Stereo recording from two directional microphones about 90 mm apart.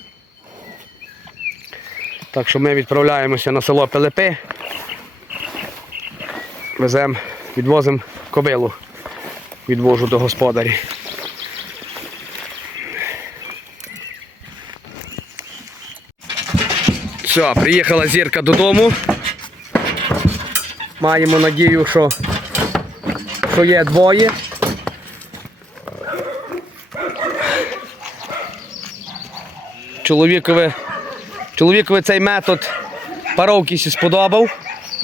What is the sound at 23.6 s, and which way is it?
Speech, 45° right (ahead or behind).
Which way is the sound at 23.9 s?
55° right (ahead or behind).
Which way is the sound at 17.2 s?
20° right (ahead or behind).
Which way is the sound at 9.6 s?
30° right (ahead or behind).